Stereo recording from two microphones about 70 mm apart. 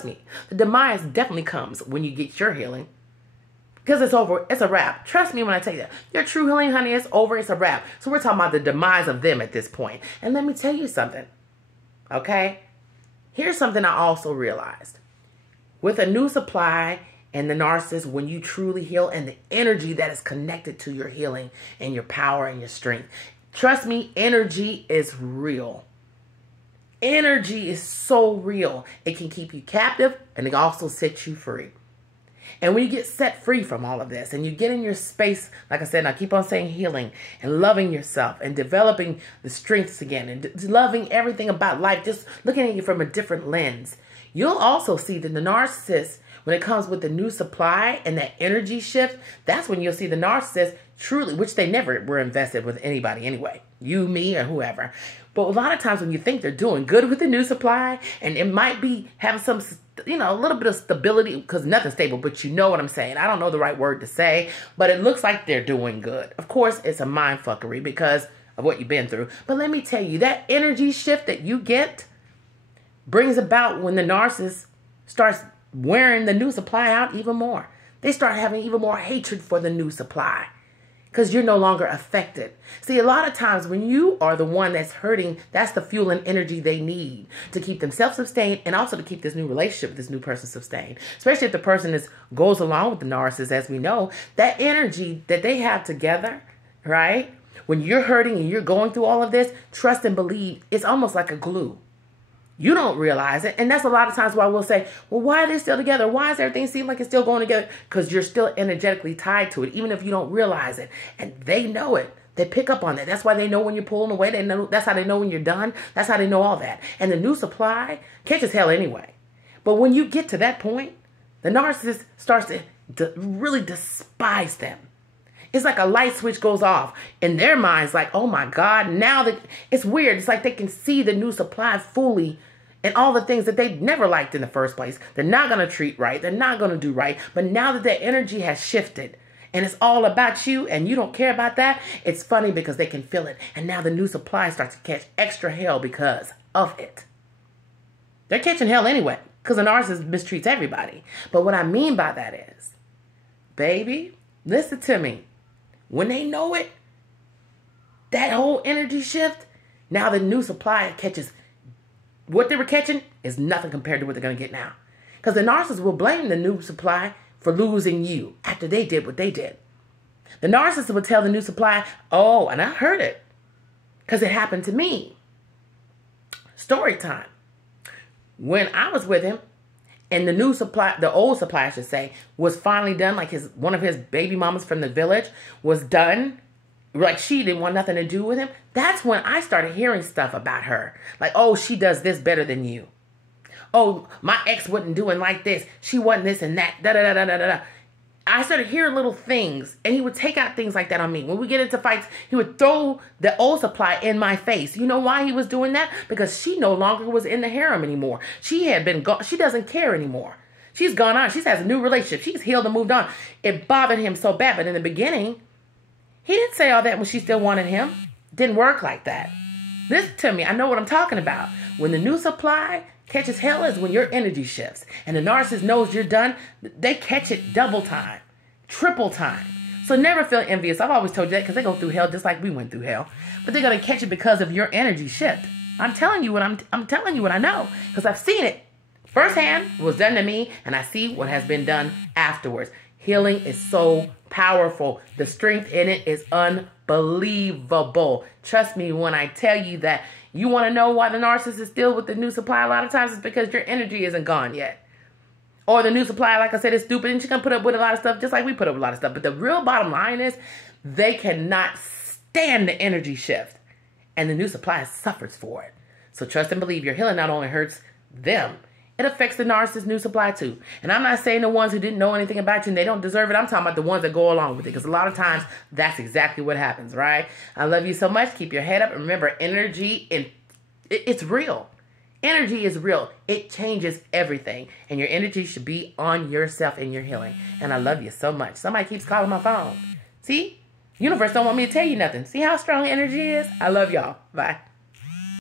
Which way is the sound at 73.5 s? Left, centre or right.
Right.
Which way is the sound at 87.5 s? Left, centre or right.
Right.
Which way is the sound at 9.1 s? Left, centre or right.
Right.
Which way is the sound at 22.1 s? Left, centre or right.
Right.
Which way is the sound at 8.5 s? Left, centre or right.
Right.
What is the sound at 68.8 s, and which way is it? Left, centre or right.
Speech, right.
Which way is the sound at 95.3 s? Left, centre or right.
Right.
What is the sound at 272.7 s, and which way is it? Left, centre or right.
Speech, right.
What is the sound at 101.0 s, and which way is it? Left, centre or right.
A woman's voice, right.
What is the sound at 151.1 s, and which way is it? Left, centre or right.
Speech, right.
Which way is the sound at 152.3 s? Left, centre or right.
Right.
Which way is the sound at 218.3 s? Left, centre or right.
Right.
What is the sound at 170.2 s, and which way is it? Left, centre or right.
Speech, right.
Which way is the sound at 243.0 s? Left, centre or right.
Right.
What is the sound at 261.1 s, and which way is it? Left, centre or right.
A woman's voice, right.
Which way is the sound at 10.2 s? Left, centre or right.
Right.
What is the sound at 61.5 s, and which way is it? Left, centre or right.
Speech, right.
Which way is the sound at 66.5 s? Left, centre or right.
Right.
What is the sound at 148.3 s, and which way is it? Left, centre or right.
A woman's voice, right.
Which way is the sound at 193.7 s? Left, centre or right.
Right.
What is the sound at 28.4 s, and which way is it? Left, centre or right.
Speech, right.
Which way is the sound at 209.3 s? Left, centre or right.
Right.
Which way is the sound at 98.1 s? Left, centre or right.
Right.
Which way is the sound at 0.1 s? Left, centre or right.
Right.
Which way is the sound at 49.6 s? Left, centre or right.
Right.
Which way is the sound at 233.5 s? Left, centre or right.
Right.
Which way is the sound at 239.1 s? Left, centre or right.
Right.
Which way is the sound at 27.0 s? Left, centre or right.
Right.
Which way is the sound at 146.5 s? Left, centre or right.
Right.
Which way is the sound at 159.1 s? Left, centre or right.
Right.